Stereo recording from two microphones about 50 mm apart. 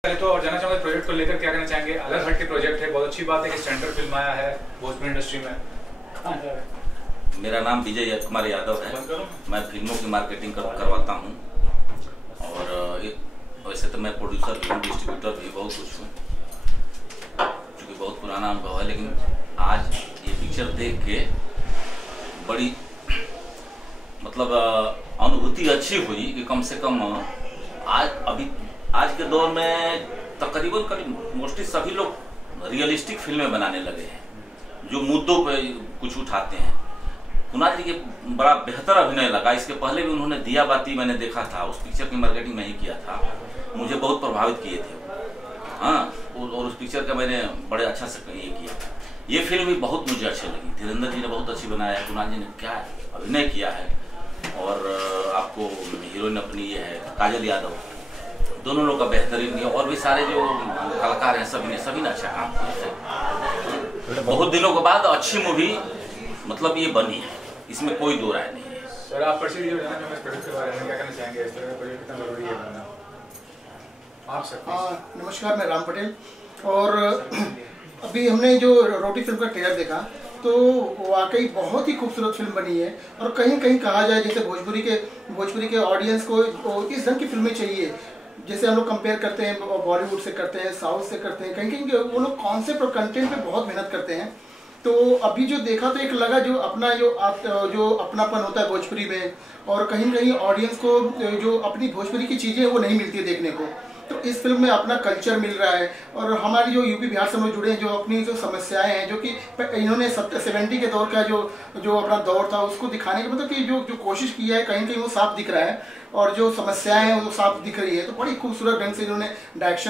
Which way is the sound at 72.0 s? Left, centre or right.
Centre.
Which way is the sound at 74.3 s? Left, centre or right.
Centre.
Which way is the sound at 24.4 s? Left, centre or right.
Centre.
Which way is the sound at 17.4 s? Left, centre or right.
Centre.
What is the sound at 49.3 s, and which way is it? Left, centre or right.
A man's voice, centre.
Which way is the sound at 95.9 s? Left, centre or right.
Centre.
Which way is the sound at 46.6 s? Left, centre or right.
Centre.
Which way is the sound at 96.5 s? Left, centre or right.
Centre.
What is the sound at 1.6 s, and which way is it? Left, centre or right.
Speech, centre.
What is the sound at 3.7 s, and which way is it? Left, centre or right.
Speech, centre.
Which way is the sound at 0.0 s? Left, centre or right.
Centre.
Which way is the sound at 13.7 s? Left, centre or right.
Centre.